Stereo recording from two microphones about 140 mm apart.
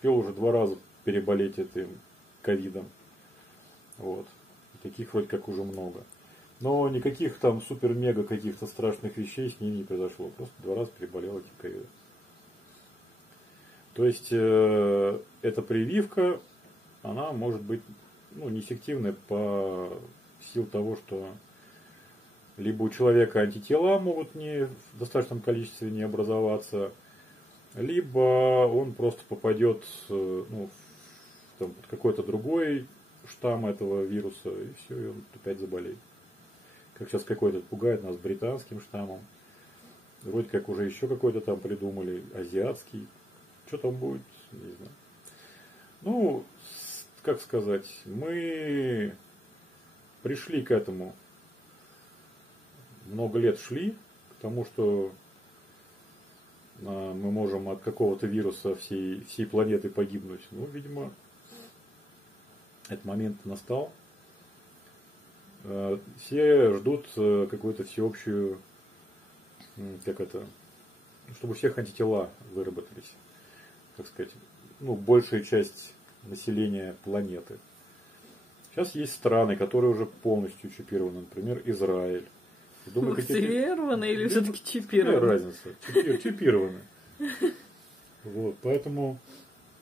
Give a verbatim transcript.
успел уже два раза переболеть этим ковидом. Вот. Таких вроде как уже много. Но никаких там супер-мега каких-то страшных вещей с ним не произошло. Просто два раза переболел этим ковидом. То есть, э, эта прививка, она может быть, ну, неэффективной по силе того, что либо у человека антитела могут не в достаточном количестве не образоваться, либо он просто попадет, ну, в какой-то другой штамм этого вируса, и все, и он опять заболеет. Как сейчас какой-то пугает нас британским штаммом. Вроде как уже еще какой-то там придумали, азиатский. Что там будет, не знаю. Ну, как сказать, мы пришли к этому. Много лет шли к тому, что мы можем от какого-то вируса всей, всей планеты погибнуть. Ну, видимо, этот момент настал. Все ждут какую-то всеобщую, как это, чтобы у всех антитела выработались, как сказать, ну, большая часть населения планеты. Сейчас есть страны, которые уже полностью чипированы, например, Израиль. Думаю, вакцинированы какие-то... или все-таки чипированы? Какая разница? Чипированы. Вот, поэтому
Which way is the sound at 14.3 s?
5° left (ahead or behind).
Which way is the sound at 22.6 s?
10° left (ahead or behind).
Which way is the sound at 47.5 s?
10° left (ahead or behind).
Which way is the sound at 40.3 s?
15° left (ahead or behind).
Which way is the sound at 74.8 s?
20° left (ahead or behind).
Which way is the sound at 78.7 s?
10° left (ahead or behind).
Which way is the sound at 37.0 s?
15° left (ahead or behind).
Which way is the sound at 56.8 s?
5° left (ahead or behind).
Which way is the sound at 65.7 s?
10° left (ahead or behind).